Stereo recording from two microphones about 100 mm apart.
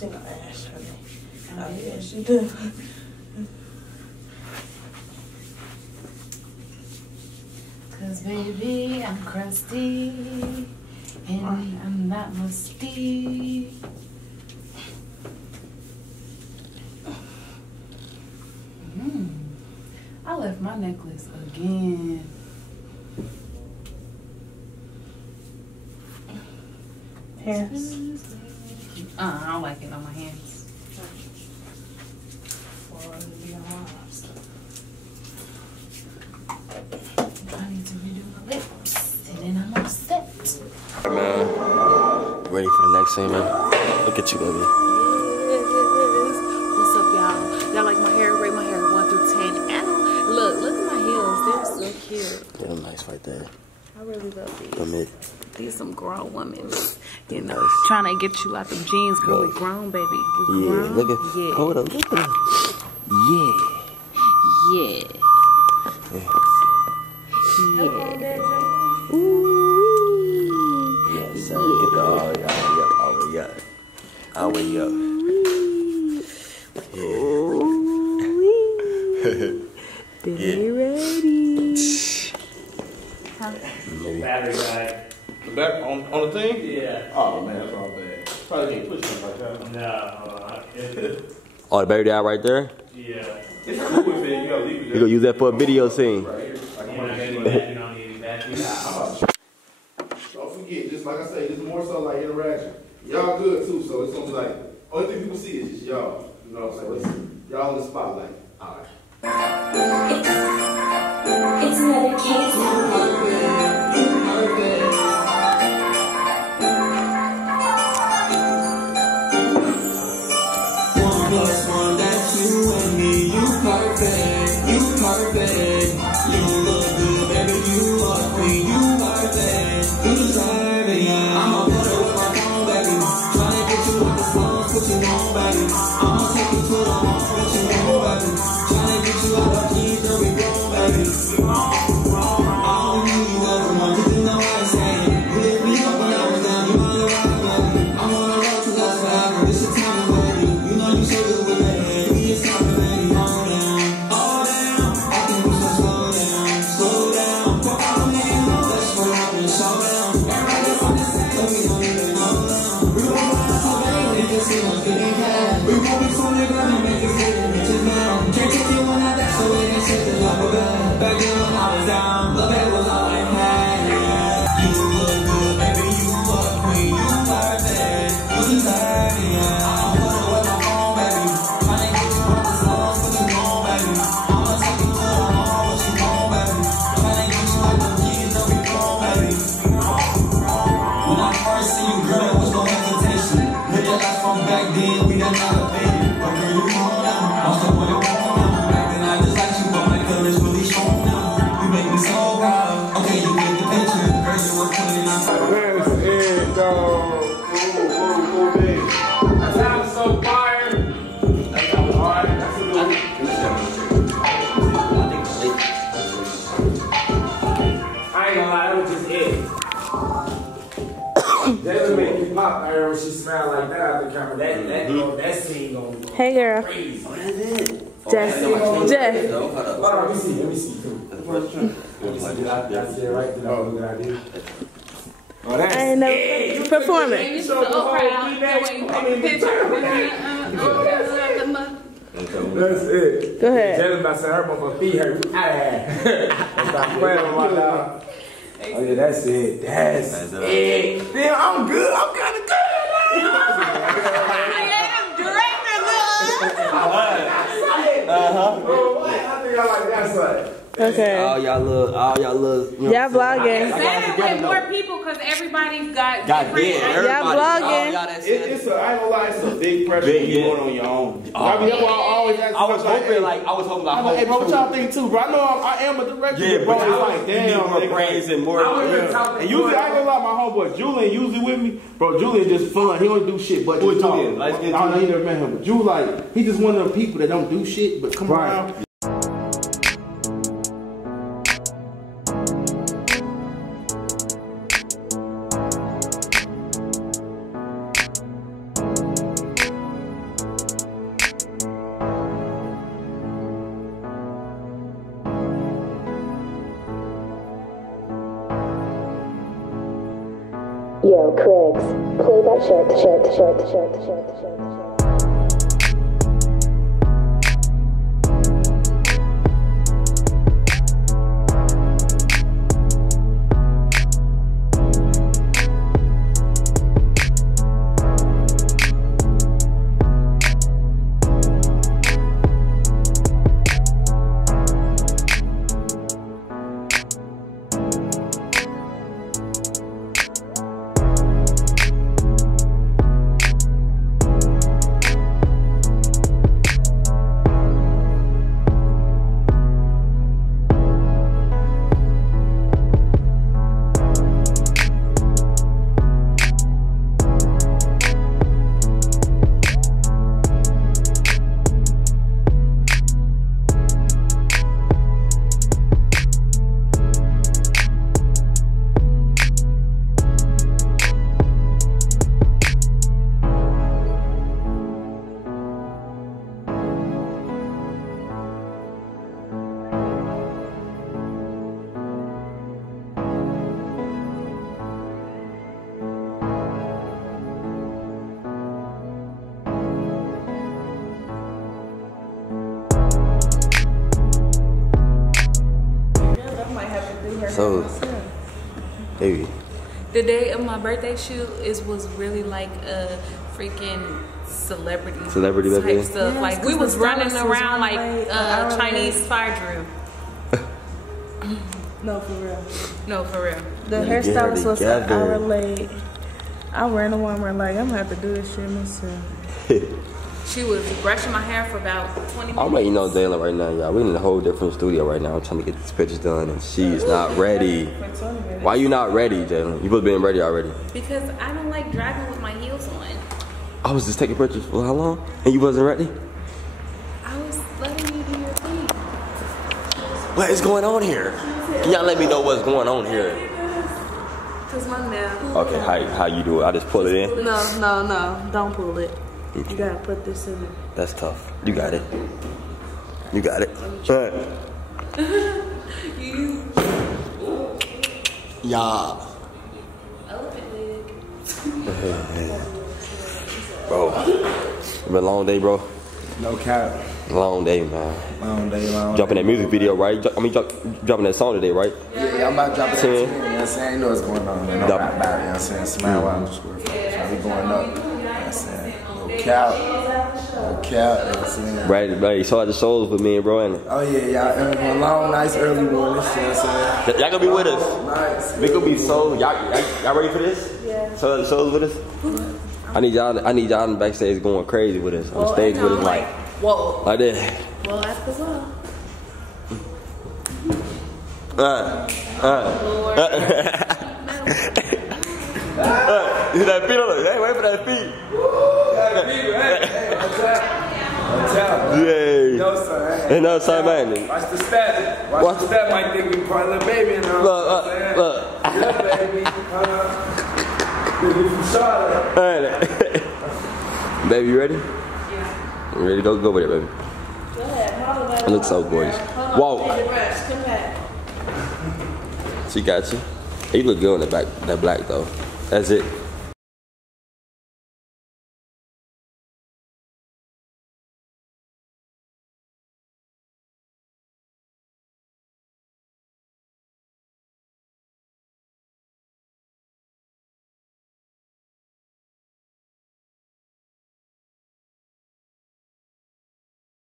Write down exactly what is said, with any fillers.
in the ass, honey. I guess you do. Cause baby, I'm crusty and I'm not musty. Mm. I left my necklace again. Yes. Uh, I don't like it on my hands. Or it'll be on my arms. I need to redo my lips, and then I'm all set. Hey man, ready for the next scene, man? Look at you, baby. What's up, y'all? Y'all like my hair? Rate my hair one through ten. And look, look at my heels. They're so cute. Yeah, they're nice right there. I really love these. Admit. These some grown women, you know, nice. Trying to get you out them jeans, girl. We grown, baby. We yeah, grown. Look at, yeah. Hold up, look at that. Yeah. Yeah. Yeah. Ooh. Yes, sir. Yeah. Get the all way up, all way up. All way up. Yeah. Be ready. Huh? Battery died. The back on, on the thing? Yeah. Oh man, that's all bad. Probably can't push them like that. No, uh, oh, the battery died right there? Yeah. It's cool if it, you gotta leave it there. You gonna use that for a video scene. Right here. Like you want to you don't need battery. Don't forget, just like I say, it's more so like interaction. Y'all good too, so it's gonna be like, only thing people see is just y'all. You know what I'm saying? Y'all in the spotlight. Alright. It's another case now. Plus one, that's you and me, you perfect, you perfect. You look good, baby, you are queen, you perfect, you deserve it, yeah. I'ma put it with my phone, baby, tryna get you with the songs, put you on, baby. I'ma take you to the home, put you on, baby. Tryna get you out of keys, girl, we grown, baby. All we need was a one, just know what I'm saying. You lit me up when I was down, you wanna ride, baby. I'm on the road to last forever, this your time, baby. You know you so good with that head, we just talking, baby. All down, all down. I think we should slow down, slow down. For all the niggas, let's go out and show down. Everybody just on the same, so we don't even know down. We won't run so bad, they just see us getting cash. We won't be so nigga and make us get in bitches now. Can't take you one out that, so we didn't shit the love of that. Back then when I was down, the bed was all I had. You look good, baby, you are queen, you perfect, you deserve it, yeah. I'm putting with my phone, baby, trying to get you on the songs, put you on, baby. I'ma take you to the home, what you want, baby. Trying to get you out the keys, no be wrong, baby. When I first see you, girl, there was no hesitation. Look at us from back then, we done not a baby. But girl, you grown now, I'm still what it want now. Back then I just like you, but my color's really strong now. You make me so proud. Okay, you get the picture, girl, you were clean, I'm sorry. Where's it, dog? That sounds so fire. That sounds hard. That's a little. I ain't gonna lie, that was just it. That'll make you pop her when she smiled like that out the camera. That that mm-hmm. that scene gonna be hey girl. Crazy. What is it? Jess. Oh, Jess. Hold on, let me see. Let me see too. That's the first one. That's it right there. Oh, look at that. Oh, that's I ain't never yeah, perform it. You so proud. I mean, picture. That's it. Go ahead. Tell him about saying her motherfucker feet hurt. Stop playing with my dog. Oh yeah, that's it. That's, that's it. Damn, I'm good. I'm kind of good. I am director, look. I like it. Uh huh. Bro, what? I think I like that side. Okay. All y'all look, all y'all look. You know y'all vlogging. Better with more people because everybody's got. Got dead. Y'all vlogging. Y'all it, it's a, I ain't gonna lie, it's a big pressure big, you yeah. going on your own. Oh, I mean, that's why I always ask. I was hoping, like, like, I was hoping, like, hey, bro, what y'all think too, bro? I know I'm, I am a director, yeah, bro. It's like, damn, more praise and more. And usually, I ain't gonna lie, my homeboy Julian usually with me, bro. Julian just fun. He don't do shit, but just talk. I don't never met him, but Julian, like, he just one of them people that don't do shit, but come around. Yo, Criggs, play that shit, shit, shit, shit, shit, shit, shit. So, baby. The day of my birthday shoot is was really like a freaking celebrity, celebrity type baby. stuff. Yes, like we was running around like uh, Chinese fire drill. No, for real. No, for real. The hairstylist was an hour late. I ran to Walmart like I'm gonna have to do this shit myself. She was brushing my hair for about twenty minutes. I'm waiting on Dayla right now, y'all. We're in a whole different studio right now. I'm trying to get these pictures done, and she is not ready. Why you not ready, Jalen? You supposed to be ready already. Because I don't like driving with my heels on. I was just taking pictures for how long? And you wasn't ready? I was letting you do your thing. What is going on here? Can y'all let me know what's going on here? Cause my nail. Okay, how how you do it? I just pull it in? No, no, no. Don't pull it. Okay. You gotta put this in there. That's tough. You got it. You got it. All right. you. Yeah. Elephant leg. Bro, it's been a long day, bro. No cap. Long day, man. Long day, long day. Dropping that music video, right? I mean, dropping that song today, right? Yeah, yeah, I'm about to drop it today. You know what I'm saying? You know what's going on. Man. No rap about it, you know what I'm saying? Smile while I'm square. So we going up. You know what I'm saying? No cap. No cap, you know what I'm saying? Right, right. So at the shows with me and bro, and oh, yeah, y'all. A long, nice, early morning, you know what I'm saying? Y'all gonna be with us. Nice. We gonna be so, y'all ready for this? Yeah. So at the shows with us? I need y'all. I need y'all in the backstage going crazy with us. On well, stage with us, like, whoa, like that. Well, after well. Uh, uh, uh. uh. You that feet on it? Hey, wait for that feet. Yay. No, sir. Hey, no, sir, man. Watch the step. Watch, Watch the step. Might think we part of the baby and all. Look, uh, look. Yeah, baby. Uh, Baby, you ready? Yeah. You ready to go? Go with it, baby. Go ahead. It looks so gorgeous. Walk. Come back. She got you. You look good in the back. That black though. That's it.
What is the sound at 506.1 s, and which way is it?
A man's voice, centre (ahead or behind).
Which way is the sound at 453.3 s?
30° left (ahead or behind).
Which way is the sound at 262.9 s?
5° left (ahead or behind).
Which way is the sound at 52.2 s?
40° left (ahead or behind).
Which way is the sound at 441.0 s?
Centre (ahead or behind).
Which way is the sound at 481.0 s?
5° right (ahead or behind).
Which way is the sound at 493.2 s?
5° left (ahead or behind).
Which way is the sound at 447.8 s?
5° left (ahead or behind).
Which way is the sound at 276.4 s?
15° right (ahead or behind).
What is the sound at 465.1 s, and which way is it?
Speech, 25° right (ahead or behind).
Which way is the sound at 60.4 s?
35° left (ahead or behind).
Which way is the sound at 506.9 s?
20° left (ahead or behind).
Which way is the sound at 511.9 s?
Centre (ahead or behind).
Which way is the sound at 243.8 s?
45° right (ahead or behind).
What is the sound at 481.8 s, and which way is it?
A man's voice, 10° left (ahead or behind).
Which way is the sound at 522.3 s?
15° left (ahead or behind).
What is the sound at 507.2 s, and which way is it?
A man's voice, 35° left (ahead or behind).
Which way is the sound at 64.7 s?
75° left (ahead or behind).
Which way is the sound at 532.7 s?
Centre (ahead or behind).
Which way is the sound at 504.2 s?
40° left (ahead or behind).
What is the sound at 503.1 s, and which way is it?
Speech, 10° left (ahead or behind).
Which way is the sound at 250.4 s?
5° right (ahead or behind).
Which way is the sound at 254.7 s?
15° left (ahead or behind).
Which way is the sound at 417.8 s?
20° left (ahead or behind).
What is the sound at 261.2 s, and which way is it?
A man's voice, 15° right (ahead or behind).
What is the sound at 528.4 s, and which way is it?
A man's voice, 5° left (ahead or behind).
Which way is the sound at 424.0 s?
30° left (ahead or behind).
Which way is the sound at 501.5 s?
Centre (ahead or behind).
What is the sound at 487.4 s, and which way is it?
Speech, 5° left (ahead or behind).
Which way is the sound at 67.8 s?
25° left (ahead or behind).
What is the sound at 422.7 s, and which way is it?
Speech, 55° left (ahead or behind).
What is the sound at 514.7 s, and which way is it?
A man's voice, 10° right (ahead or behind).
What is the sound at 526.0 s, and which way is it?
Speech, 10° left (ahead or behind).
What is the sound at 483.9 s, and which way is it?
Speech, centre (ahead or behind).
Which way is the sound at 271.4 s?
Centre (ahead or behind).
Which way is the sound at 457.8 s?
Centre (ahead or behind).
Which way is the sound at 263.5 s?
20° left (ahead or behind).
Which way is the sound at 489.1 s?
35° left (ahead or behind).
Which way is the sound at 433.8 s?
10° left (ahead or behind).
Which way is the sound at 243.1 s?
5° left (ahead or behind).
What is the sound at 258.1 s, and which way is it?
A man's voice, 10° right (ahead or behind).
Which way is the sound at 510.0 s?
10° left (ahead or behind).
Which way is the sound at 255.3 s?
5° left (ahead or behind).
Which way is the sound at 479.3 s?
Centre (ahead or behind).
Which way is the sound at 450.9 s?
25° left (ahead or behind).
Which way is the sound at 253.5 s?
Centre (ahead or behind).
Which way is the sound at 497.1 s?
20° left (ahead or behind).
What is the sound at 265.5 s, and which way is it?
A man's voice, 5° left (ahead or behind).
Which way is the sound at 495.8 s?
5° right (ahead or behind).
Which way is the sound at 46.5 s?
Centre (ahead or behind).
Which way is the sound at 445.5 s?
20° left (ahead or behind).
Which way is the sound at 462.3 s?
35° left (ahead or behind).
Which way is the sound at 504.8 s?
20° left (ahead or behind).